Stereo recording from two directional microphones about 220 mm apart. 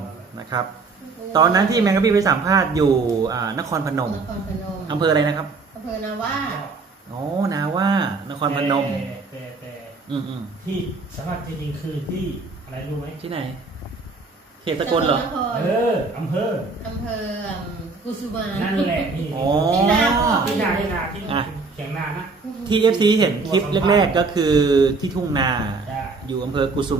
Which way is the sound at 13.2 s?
25° right (ahead or behind).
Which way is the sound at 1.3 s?
15° right (ahead or behind).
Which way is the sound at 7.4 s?
15° right (ahead or behind).